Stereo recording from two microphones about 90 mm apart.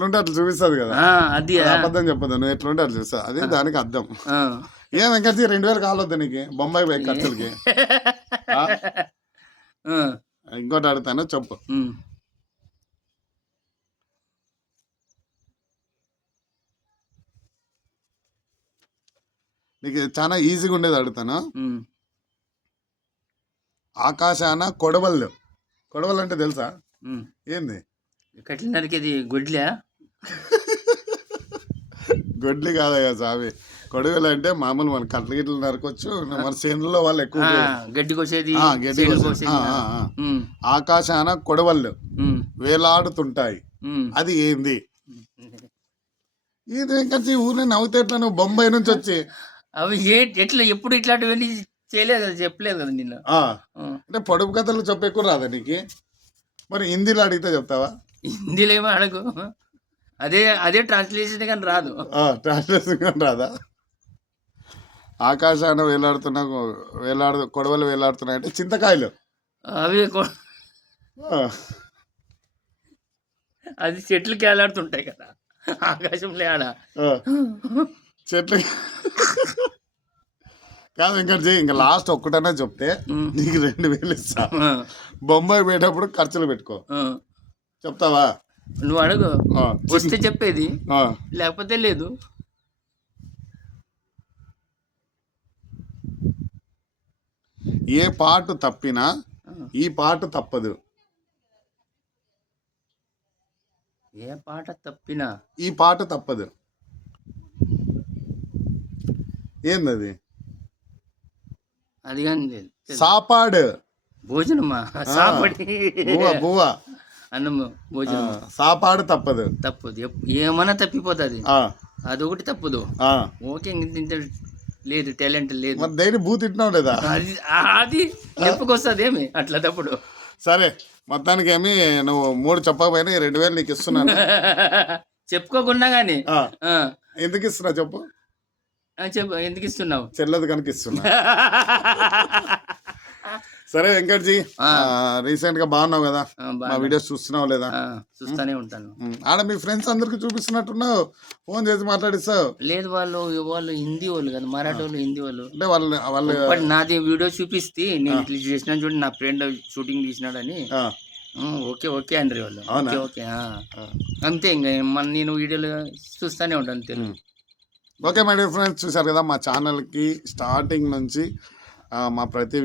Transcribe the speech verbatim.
ఎట్లుంటే అట్లా చూపిస్తుంది కదా, అది అబద్ధం చెప్పదు, నువ్వు ఎట్లుంటే అట్లా చూస్తావు, అది దానికి అర్థం. ఏం వెంకట రెండు వేలు కాలొద్దు నీకు బొంబాయి పోయి ఖర్చులకి. ఇంకోటి అడుగుతాను చెప్పు. నీకు చాలా ఈజీగా ఉండేది అడుగుతాను. ఆకాశాన కొడవళ్ళు, కొడవలు అంటే తెలుసా ఏంది? కట్ల నరికేది గొడ్లే? గొడ్లు కాదయ్యా సామి, కొడవలు అంటే మామూలు మన కట్ల గిట్లు నరకొచ్చు, మన చేనుల్లో వాళ్ళు ఎక్కువ గడ్డి కోసేది. గడ్డి కోసేది. ఆకాశాన కొడవళ్ళు వేలాడుతుంటాయి, అది ఏంది? ఇది వెంకటి ఊరిని నవ్వుతే ఎట్లా నువ్వు బొంబాయి నుంచి వచ్చి? అవి ఎట్లా ఎప్పుడు ఇట్లాంటివన్నీ చేయలేదు కదా, చెప్పలేదు కదా నిన్న. అంటే పొడుపు కథలు చెప్పేకు రాదా నీకు? మరి హిందీలో అడిగితే చెప్తావా? హిందీలో ఏమో అడగు, అదే అదే ట్రాన్స్లేషన్ కానీ రాదు. ట్రాన్స్లేషన్ కానీ రాదా? ఆకాశాన వేలాడుతున్నా వేలాడు కొడవలు వేలాడుతున్నాయి అంటే చింతకాయలు అవి, అది చెట్లకి వేలాడుతుంటాయి కదా ఆకాశంలో. ఆడ చెట్లు కాదు వెంకటజీ, ఇంకా లాస్ట్ ఒక్కటనే చెప్తే నీకు రెండు వేలు ఇస్తా. బొంబాయి పోయేటప్పుడు ఖర్చులు పెట్టుకో. చెప్తావా? నువ్వు అడుగు, వస్తే చెప్పేది, లేకపోతే లేదు. ఏ పాటు తప్పినా ఈ పాట తప్పదు. ఏ పాట తప్పినా ఈ పాట తప్పదు. ఏందది? అది కానీ సాపాడు, భోజనమా? సాపడి బువ్వ అన్నము భోజనం. సాపాడు తప్పదు. తప్పదు, ఏమన్నా తప్పిపోతుంది, అదొకటి తప్పదు. ఓకే, ఇంత లేదు, టాలెంట్ లేదు. మరి దేని బూ తింటున్నావు లేదా? అది అది చెప్పుకొస్తుంది ఏమి అట్లా తప్పుడు. సరే, మొత్తానికి ఏమి నువ్వు మూడు చెప్పకపోయినా రెండు వేలు నీకు ఇస్తున్నాను. చెప్పుకోకుండా కానీ ఎందుకు ఇస్తున్నా చెప్పు? చెప్పు, ఎందుకు ఇస్తున్నావు? చెల్లదు కనుక ఇస్తున్నా. సరే వెంకట్జీ, రీసెంట్ గా బాగున్నావు కదా, మా వీడియోస్ చూస్తున్నావు లేదా? చూస్తానే ఉంటాను. ఆడ మీ ఫ్రెండ్స్ అందరికి చూపిస్తున్నట్టున్నావు, ఫోన్ చేసి మాట్లాడిస్తావు. లేదు, వాళ్ళు వాళ్ళు హిందీ వాళ్ళు కదా, మరాఠీ వాళ్ళు, హిందీ వాళ్ళు. అంటే వాళ్ళు వాళ్ళు నాది వీడియో చూపిస్తే నేను ఇట్లా చేసిన చూడండి, నా ఫ్రెండ్ షూటింగ్ తీసినాడని ఓకే ఓకే అండ్రి వాళ్ళు. ఓకే ఓకే అంతే, ఇంకా మన నేను వీడియోలు చూస్తానే ఉంటాను Telugu. Okay my dear friends, చూసారు కదా మా ఛానల్కి స్టార్టింగ్ నుంచి మా ప్రతి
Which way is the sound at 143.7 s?
30° left (ahead or behind).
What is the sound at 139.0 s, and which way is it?
Speech, 30° right (ahead or behind).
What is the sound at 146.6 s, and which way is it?
Speech, 50° left (ahead or behind).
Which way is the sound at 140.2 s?
35° left (ahead or behind).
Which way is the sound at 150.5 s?
45° left (ahead or behind).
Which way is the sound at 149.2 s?
55° left (ahead or behind).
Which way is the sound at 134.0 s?
35° right (ahead or behind).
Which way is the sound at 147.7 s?
35° right (ahead or behind).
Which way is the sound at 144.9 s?
50° left (ahead or behind).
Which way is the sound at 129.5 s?
30° right (ahead or behind).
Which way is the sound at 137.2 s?
35° left (ahead or behind).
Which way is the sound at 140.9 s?
30° right (ahead or behind).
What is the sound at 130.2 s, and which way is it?
Speech, 60° left (ahead or behind).